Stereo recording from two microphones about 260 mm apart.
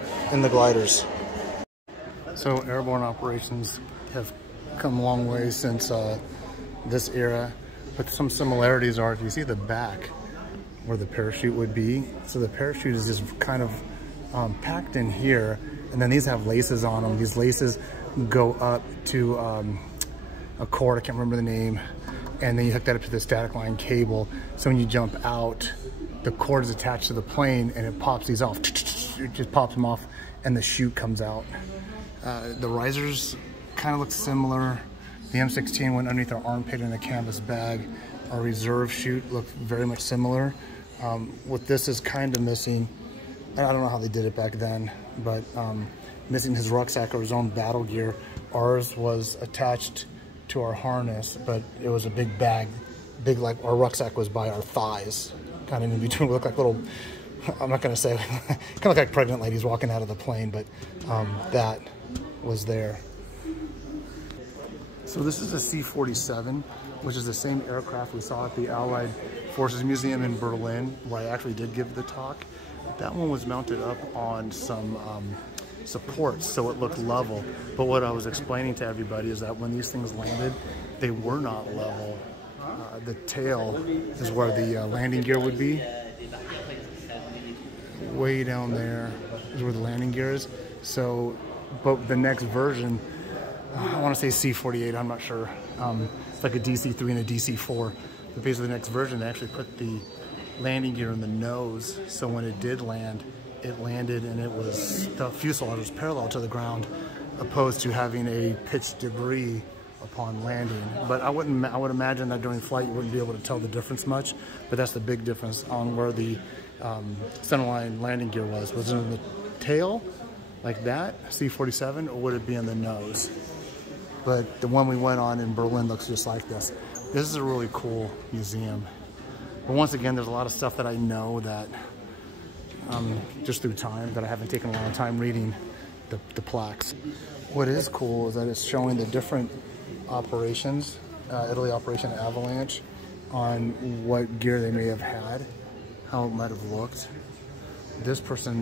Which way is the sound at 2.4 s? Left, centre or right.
Centre.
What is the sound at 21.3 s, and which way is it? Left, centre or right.
Speech, centre.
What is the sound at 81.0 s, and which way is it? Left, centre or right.
Speech, centre.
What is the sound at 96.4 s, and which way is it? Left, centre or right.
Speech, centre.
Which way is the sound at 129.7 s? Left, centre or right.
Centre.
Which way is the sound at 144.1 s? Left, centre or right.
Centre.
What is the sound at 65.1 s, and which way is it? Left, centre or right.
Speech, centre.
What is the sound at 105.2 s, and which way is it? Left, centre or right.
Speech, centre.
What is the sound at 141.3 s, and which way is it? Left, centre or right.
Speech, centre.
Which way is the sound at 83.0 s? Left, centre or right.
Centre.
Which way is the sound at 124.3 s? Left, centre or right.
Centre.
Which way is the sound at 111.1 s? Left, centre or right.
Centre.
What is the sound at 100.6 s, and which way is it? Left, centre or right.
Speech, centre.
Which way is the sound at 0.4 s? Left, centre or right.
Centre.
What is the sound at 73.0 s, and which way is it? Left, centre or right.
Speech, centre.